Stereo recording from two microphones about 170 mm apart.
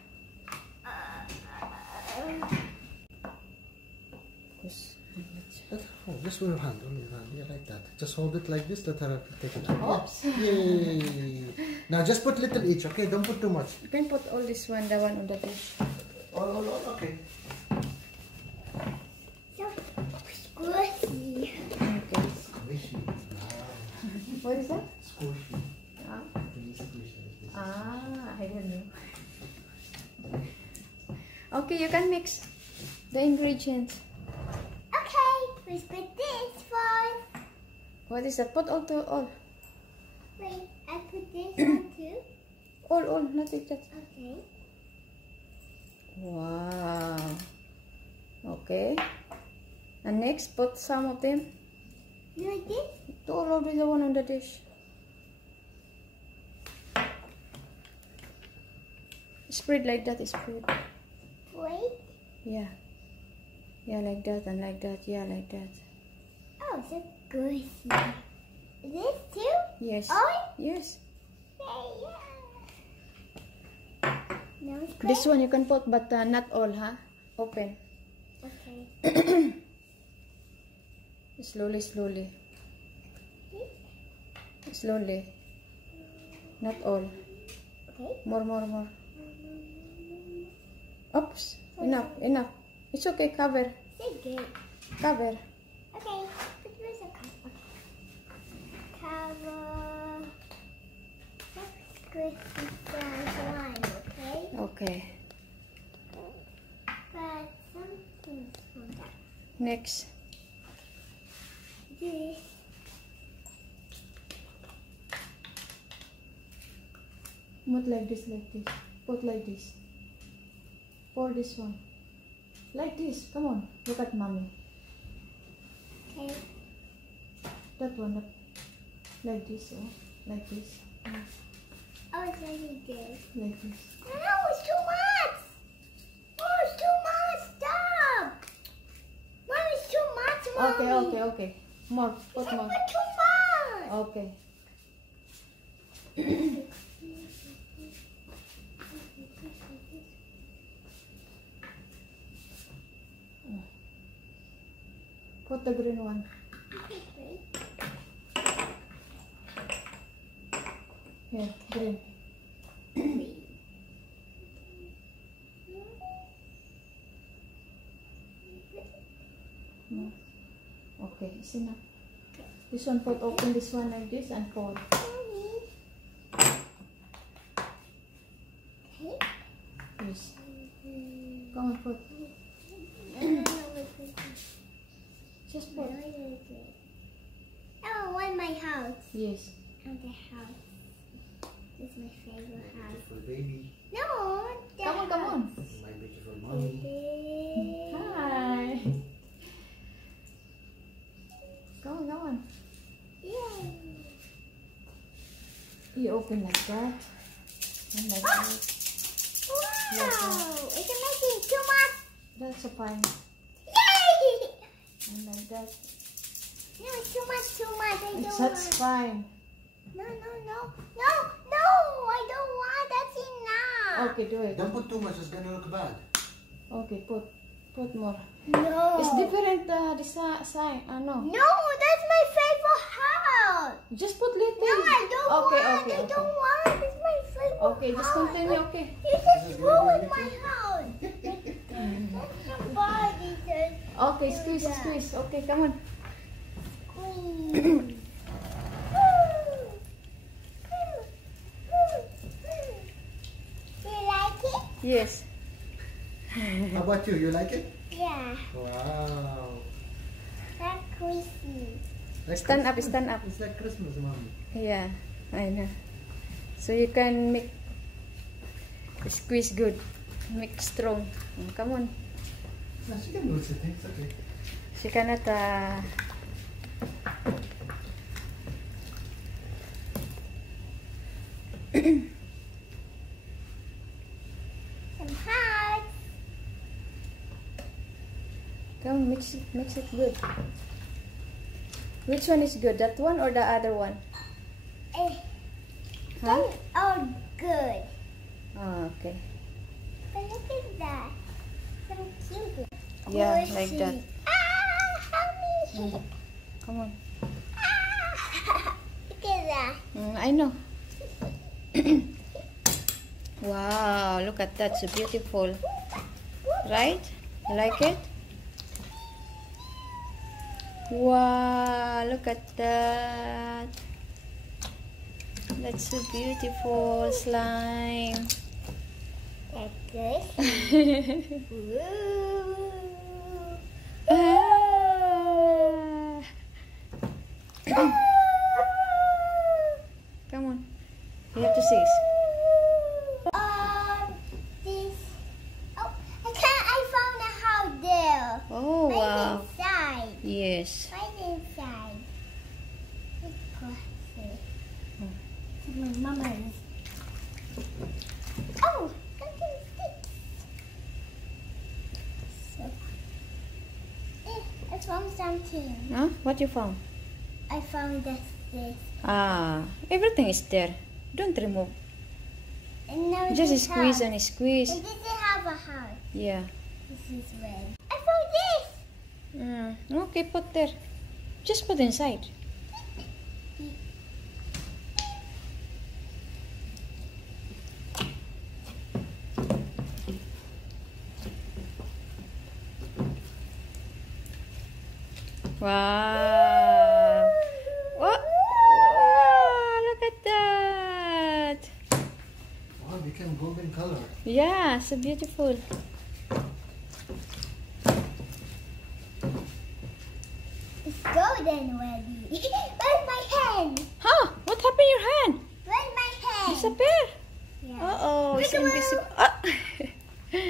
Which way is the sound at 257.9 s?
Centre (ahead or behind).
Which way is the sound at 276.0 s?
Centre (ahead or behind).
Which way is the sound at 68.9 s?
5° left (ahead or behind).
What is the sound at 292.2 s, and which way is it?
A woman's voice, 20° right (ahead or behind).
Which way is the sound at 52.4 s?
Centre (ahead or behind).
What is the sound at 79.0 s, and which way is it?
Throat clearing, 25° left (ahead or behind).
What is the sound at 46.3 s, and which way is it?
Speech, 20° left (ahead or behind).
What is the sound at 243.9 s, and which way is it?
A woman's voice, 25° right (ahead or behind).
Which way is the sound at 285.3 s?
Centre (ahead or behind).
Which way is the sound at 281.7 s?
Centre (ahead or behind).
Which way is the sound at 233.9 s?
30° right (ahead or behind).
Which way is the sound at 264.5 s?
15° left (ahead or behind).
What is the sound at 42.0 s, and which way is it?
A child's voice, centre (ahead or behind).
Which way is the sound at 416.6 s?
5° right (ahead or behind).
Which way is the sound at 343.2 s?
Centre (ahead or behind).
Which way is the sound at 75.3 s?
80° left.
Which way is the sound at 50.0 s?
15° left (ahead or behind).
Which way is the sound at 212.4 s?
25° right (ahead or behind).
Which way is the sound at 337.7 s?
Centre (ahead or behind).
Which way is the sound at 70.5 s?
15° left (ahead or behind).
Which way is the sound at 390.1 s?
Centre (ahead or behind).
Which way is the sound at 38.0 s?
20° left (ahead or behind).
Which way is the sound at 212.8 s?
20° right (ahead or behind).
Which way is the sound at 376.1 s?
10° right (ahead or behind).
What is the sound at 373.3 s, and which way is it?
A woman's voice, 15° right (ahead or behind).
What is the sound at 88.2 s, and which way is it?
A child's voice, 20° left (ahead or behind).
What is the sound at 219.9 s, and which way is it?
Children playing, centre (ahead or behind).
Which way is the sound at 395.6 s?
5° right (ahead or behind).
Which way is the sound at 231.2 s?
Centre (ahead or behind).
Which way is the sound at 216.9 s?
Centre (ahead or behind).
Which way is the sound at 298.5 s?
20° right (ahead or behind).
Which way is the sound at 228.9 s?
30° right (ahead or behind).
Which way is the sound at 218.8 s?
20° right (ahead or behind).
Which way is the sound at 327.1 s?
Centre (ahead or behind).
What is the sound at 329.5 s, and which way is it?
A woman's voice, centre (ahead or behind).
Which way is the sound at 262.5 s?
15° left (ahead or behind).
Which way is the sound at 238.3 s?
30° right (ahead or behind).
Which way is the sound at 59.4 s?
5° left (ahead or behind).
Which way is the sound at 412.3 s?
5° right (ahead or behind).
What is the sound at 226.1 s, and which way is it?
Finger snapping, 10° right (ahead or behind).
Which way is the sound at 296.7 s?
5° left (ahead or behind).